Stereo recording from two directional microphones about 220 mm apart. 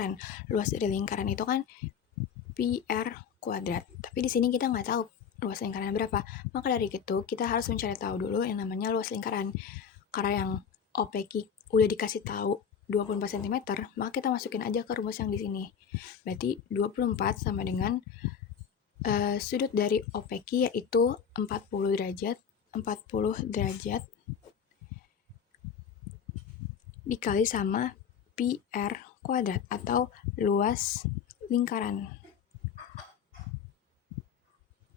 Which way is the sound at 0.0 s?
40° left (ahead or behind).